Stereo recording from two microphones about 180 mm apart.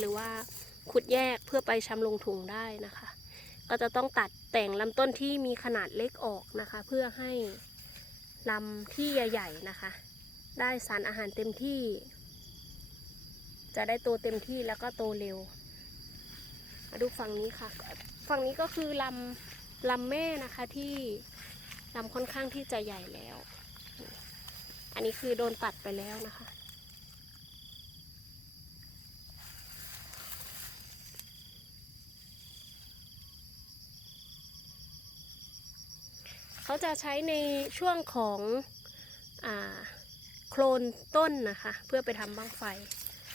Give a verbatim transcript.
หรือว่าขุดแยกเพื่อไปชำลงถุงได้นะคะก็จะต้องตัดแต่งลำต้นที่มีขนาดเล็กออกนะคะเพื่อให้ลำที่ใหญ่ๆนะคะได้สารอาหารเต็มที่จะได้โตเต็มที่แล้วก็โตเร็วมาดูฝั่งนี้ค่ะฝั่งนี้ก็คือลำลำแม่นะคะที่ลำค่อนข้างที่จะใหญ่แล้วอันนี้คือโดนตัดไปแล้วนะคะเขาจะใช้ในช่วงของอ่าโคลนต้นนะคะเพื่อไปทำบั้งไฟ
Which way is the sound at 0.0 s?
5° right (ahead or behind).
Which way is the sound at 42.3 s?
20° right (ahead or behind).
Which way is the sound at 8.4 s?
10° left (ahead or behind).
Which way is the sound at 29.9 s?
20° right (ahead or behind).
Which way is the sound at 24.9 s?
Centre (ahead or behind).